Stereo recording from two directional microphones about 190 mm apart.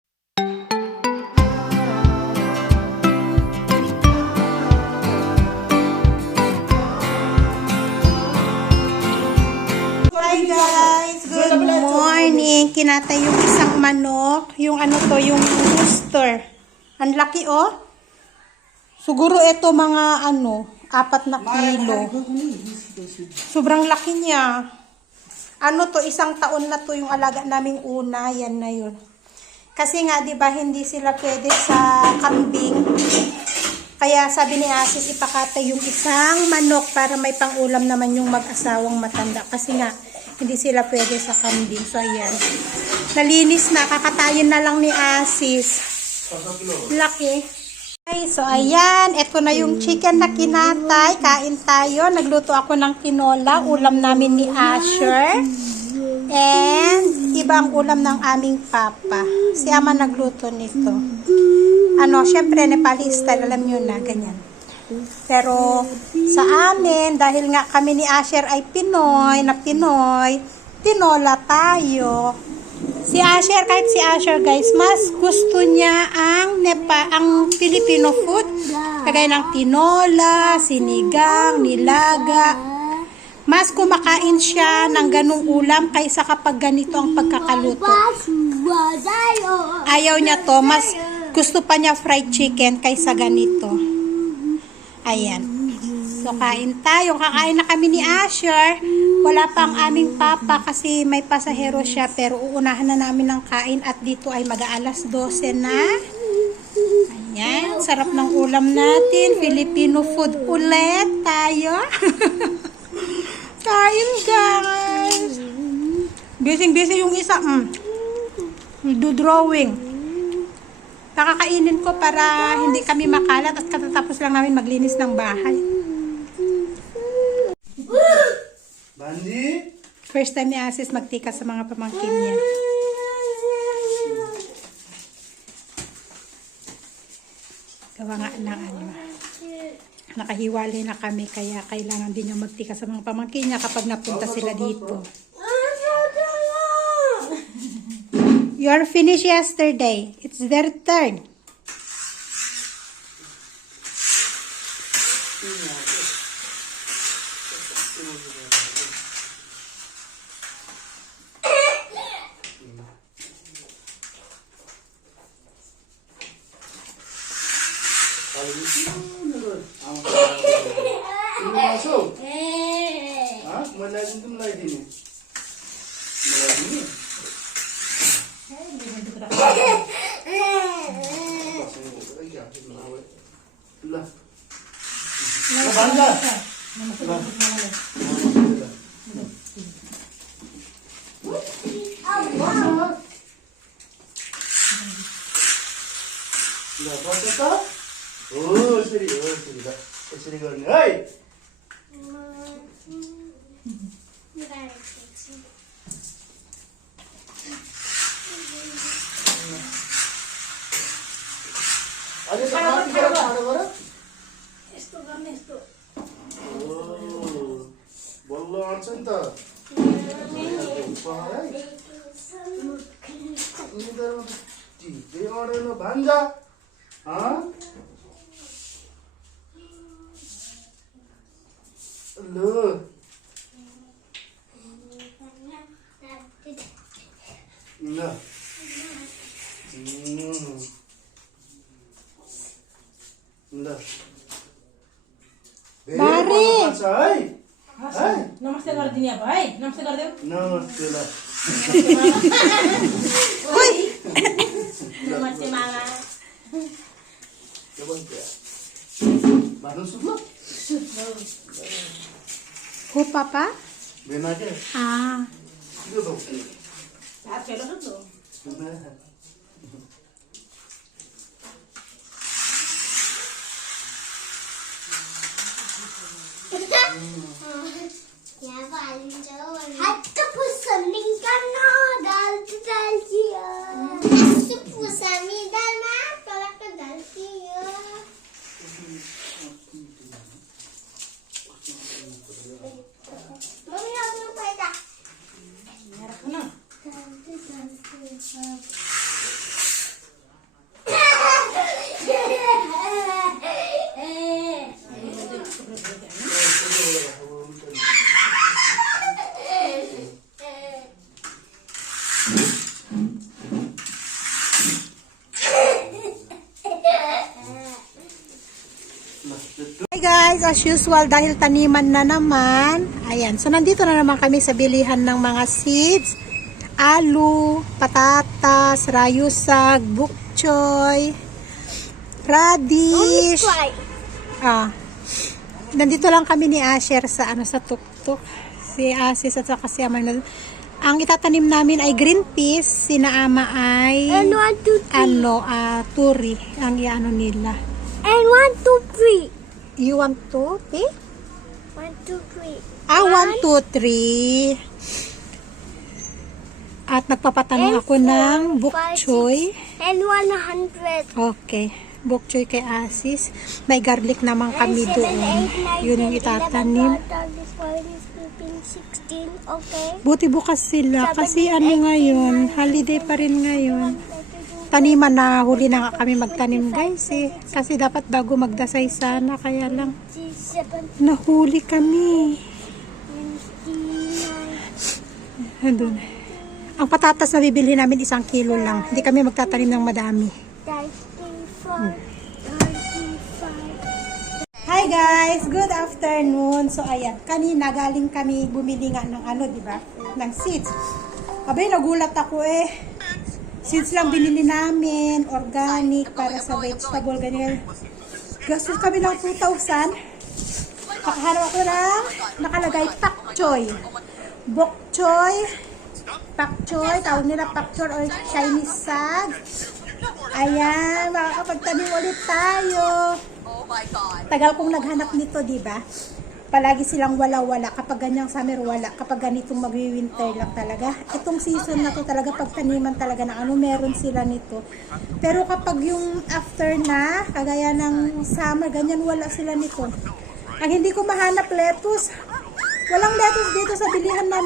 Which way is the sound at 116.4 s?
Centre (ahead or behind).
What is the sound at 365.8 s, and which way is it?
Speech, 30° left (ahead or behind).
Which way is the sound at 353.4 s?
20° left (ahead or behind).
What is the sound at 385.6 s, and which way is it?
A woman's voice, 25° left (ahead or behind).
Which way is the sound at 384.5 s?
30° left (ahead or behind).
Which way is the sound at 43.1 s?
Centre (ahead or behind).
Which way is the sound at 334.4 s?
15° left (ahead or behind).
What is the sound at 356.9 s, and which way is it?
Speech, 25° left (ahead or behind).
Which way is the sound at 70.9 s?
15° left (ahead or behind).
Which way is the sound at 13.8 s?
5° left (ahead or behind).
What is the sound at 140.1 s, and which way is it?
Speech, centre (ahead or behind).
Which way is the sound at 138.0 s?
Centre (ahead or behind).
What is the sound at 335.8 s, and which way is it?
A woman's voice, 20° left (ahead or behind).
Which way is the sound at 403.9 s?
Centre (ahead or behind).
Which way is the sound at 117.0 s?
Centre (ahead or behind).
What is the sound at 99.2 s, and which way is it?
A woman's voice, 10° right (ahead or behind).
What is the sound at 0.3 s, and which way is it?
Music, centre (ahead or behind).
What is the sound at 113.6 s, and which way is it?
Speech, centre (ahead or behind).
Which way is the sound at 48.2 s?
10° left (ahead or behind).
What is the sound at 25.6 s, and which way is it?
Speech, 5° right (ahead or behind).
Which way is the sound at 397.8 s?
Centre (ahead or behind).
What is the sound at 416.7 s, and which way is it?
Speech, 5° left (ahead or behind).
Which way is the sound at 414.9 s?
Centre (ahead or behind).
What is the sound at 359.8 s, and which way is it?
A woman's voice, 5° right (ahead or behind).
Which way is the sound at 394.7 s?
Centre (ahead or behind).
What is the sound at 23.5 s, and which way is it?
Speech, centre (ahead or behind).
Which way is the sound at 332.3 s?
15° left (ahead or behind).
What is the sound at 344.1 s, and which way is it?
A woman's voice, 5° right (ahead or behind).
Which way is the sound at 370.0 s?
30° left (ahead or behind).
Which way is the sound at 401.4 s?
Centre (ahead or behind).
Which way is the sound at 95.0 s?
Centre (ahead or behind).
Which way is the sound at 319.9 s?
15° left (ahead or behind).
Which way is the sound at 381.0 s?
30° left (ahead or behind).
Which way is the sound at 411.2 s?
Centre (ahead or behind).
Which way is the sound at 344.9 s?
25° left (ahead or behind).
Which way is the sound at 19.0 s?
20° left (ahead or behind).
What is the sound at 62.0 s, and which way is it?
A child's voice, 5° left (ahead or behind).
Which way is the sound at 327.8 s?
20° left (ahead or behind).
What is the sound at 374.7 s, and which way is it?
A woman's voice, 20° left (ahead or behind).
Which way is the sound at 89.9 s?
Centre (ahead or behind).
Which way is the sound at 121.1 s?
5° right (ahead or behind).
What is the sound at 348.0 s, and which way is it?
A woman's voice, 10° right (ahead or behind).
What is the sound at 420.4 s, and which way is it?
Speech, 5° left (ahead or behind).